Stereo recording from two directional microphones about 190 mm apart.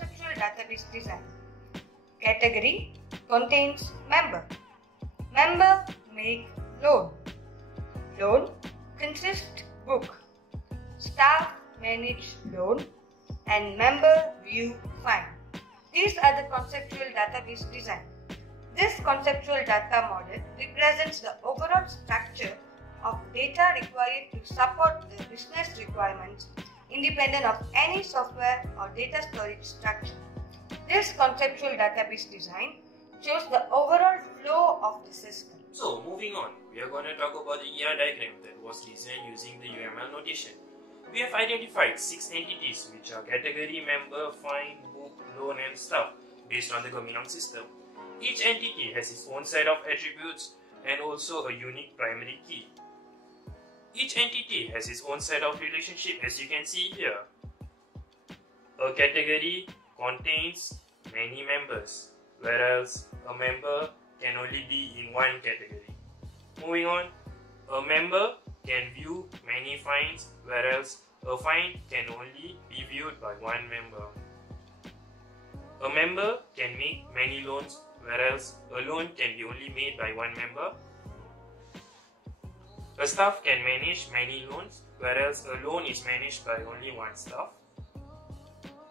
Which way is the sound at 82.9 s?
5° right (ahead or behind).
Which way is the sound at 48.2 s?
5° left (ahead or behind).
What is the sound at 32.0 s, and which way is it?
A woman's voice, 15° right (ahead or behind).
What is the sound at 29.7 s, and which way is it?
A woman's voice, 15° right (ahead or behind).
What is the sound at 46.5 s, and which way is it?
A man's voice, 5° right (ahead or behind).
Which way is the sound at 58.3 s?
5° left (ahead or behind).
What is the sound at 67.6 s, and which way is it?
Speech, 10° right (ahead or behind).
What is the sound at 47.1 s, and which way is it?
A man's voice, 15° right (ahead or behind).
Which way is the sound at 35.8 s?
5° left (ahead or behind).